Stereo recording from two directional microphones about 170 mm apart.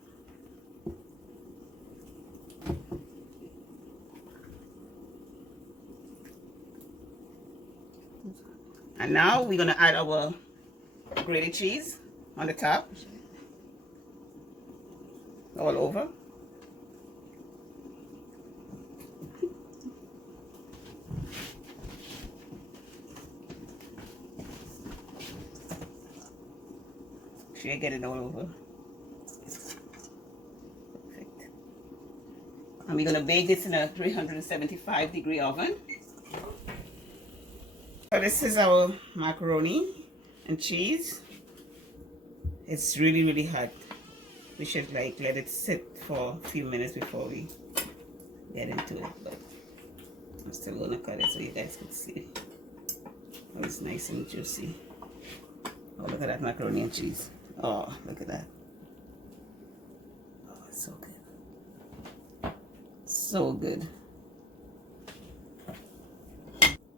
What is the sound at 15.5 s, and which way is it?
Speech, 10° left (ahead or behind).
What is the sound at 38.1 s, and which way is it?
A woman's voice, 10° right (ahead or behind).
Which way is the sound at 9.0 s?
Centre (ahead or behind).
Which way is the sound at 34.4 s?
40° left (ahead or behind).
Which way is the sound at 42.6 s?
45° right (ahead or behind).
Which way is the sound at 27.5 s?
10° left (ahead or behind).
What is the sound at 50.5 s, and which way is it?
Speech, 40° right (ahead or behind).